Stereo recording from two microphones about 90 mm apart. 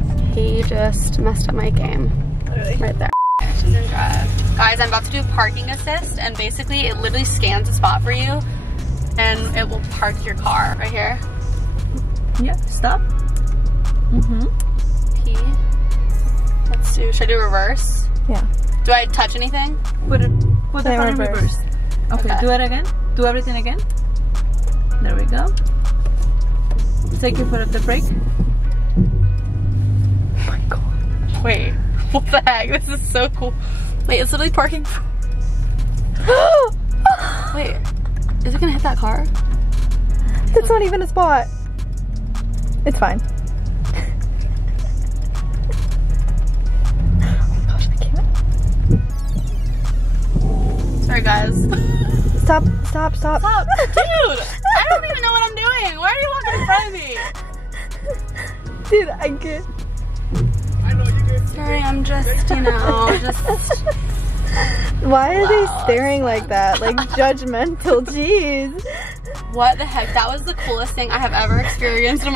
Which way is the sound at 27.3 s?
35° right (ahead or behind).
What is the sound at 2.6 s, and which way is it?
Music, 20° right (ahead or behind).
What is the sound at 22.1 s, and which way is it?
Speech, 25° right (ahead or behind).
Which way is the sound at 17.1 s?
30° right (ahead or behind).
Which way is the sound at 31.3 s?
20° right (ahead or behind).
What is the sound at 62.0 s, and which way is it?
A woman's voice, 20° right (ahead or behind).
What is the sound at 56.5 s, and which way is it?
Dog, 20° right (ahead or behind).